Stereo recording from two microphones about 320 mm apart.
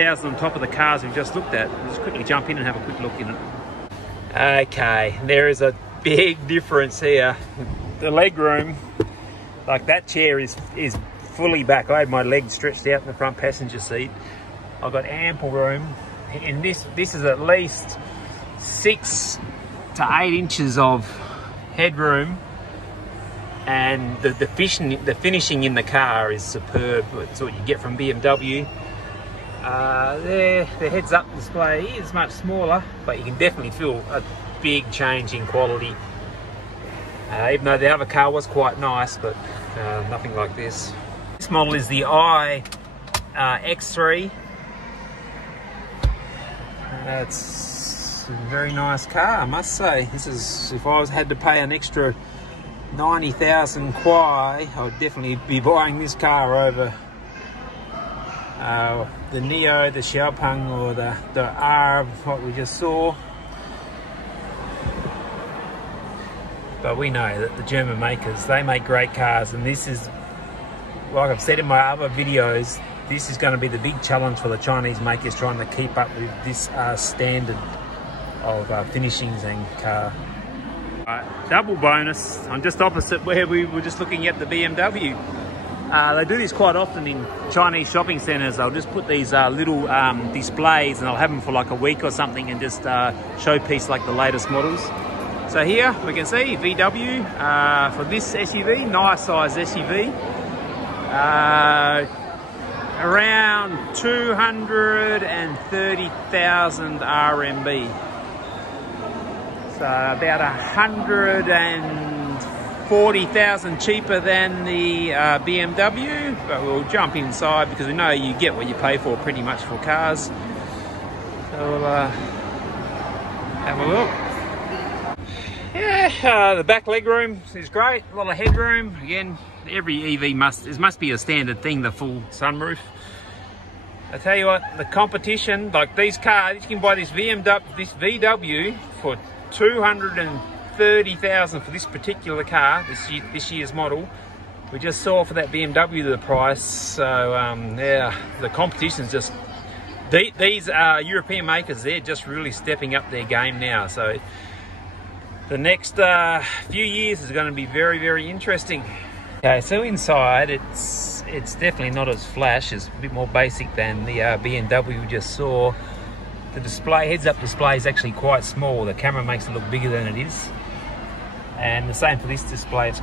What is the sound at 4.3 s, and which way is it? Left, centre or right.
A woman's voice, centre.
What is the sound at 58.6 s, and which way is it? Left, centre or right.
Speech, centre.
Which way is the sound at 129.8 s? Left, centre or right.
Centre.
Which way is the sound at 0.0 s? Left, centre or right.
Centre.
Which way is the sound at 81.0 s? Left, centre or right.
Centre.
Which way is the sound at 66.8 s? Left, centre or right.
Centre.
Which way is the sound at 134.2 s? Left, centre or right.
Centre.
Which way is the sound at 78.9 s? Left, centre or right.
Centre.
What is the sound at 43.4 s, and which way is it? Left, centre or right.
Speech, centre.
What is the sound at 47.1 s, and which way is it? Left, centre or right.
Speech, centre.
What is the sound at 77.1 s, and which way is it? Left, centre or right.
Speech, centre.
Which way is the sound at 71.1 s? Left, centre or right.
Centre.